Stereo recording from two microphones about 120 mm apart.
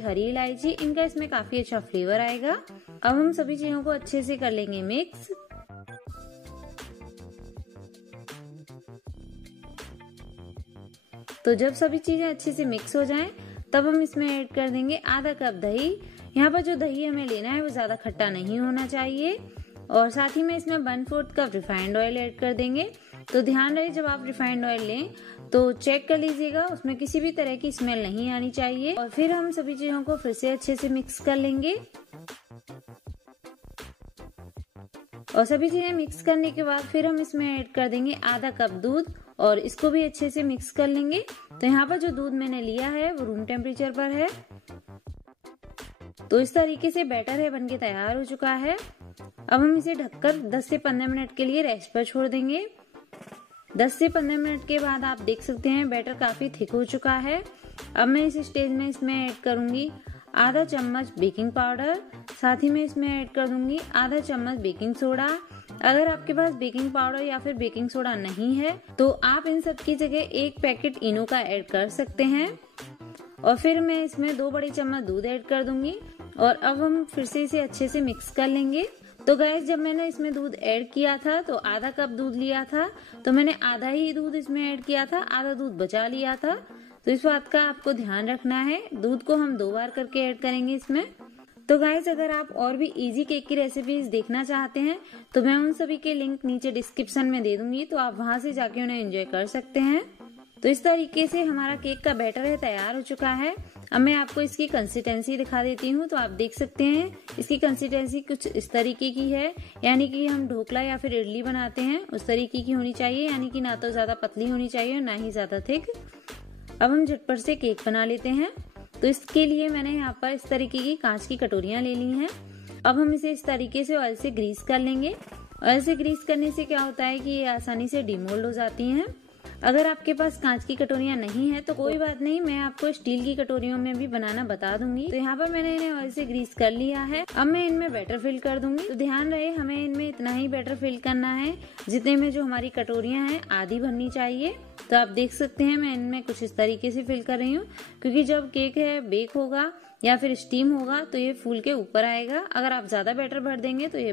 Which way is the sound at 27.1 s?
30° left (ahead or behind).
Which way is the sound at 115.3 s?
50° left (ahead or behind).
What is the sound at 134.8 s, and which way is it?
A woman's voice, 45° left (ahead or behind).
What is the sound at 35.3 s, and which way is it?
A woman's voice, 30° left (ahead or behind).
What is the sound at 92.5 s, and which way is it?
A woman's voice, 50° left (ahead or behind).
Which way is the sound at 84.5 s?
50° left (ahead or behind).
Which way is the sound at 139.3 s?
50° left (ahead or behind).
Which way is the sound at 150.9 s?
45° left (ahead or behind).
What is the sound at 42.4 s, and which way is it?
A woman's voice, 45° left (ahead or behind).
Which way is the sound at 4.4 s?
45° left (ahead or behind).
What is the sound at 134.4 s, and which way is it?
A woman's voice, 65° left (ahead or behind).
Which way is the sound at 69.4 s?
35° left (ahead or behind).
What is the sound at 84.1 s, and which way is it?
A woman's voice, 30° left (ahead or behind).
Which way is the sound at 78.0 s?
50° left (ahead or behind).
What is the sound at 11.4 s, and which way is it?
A woman's voice, 40° left (ahead or behind).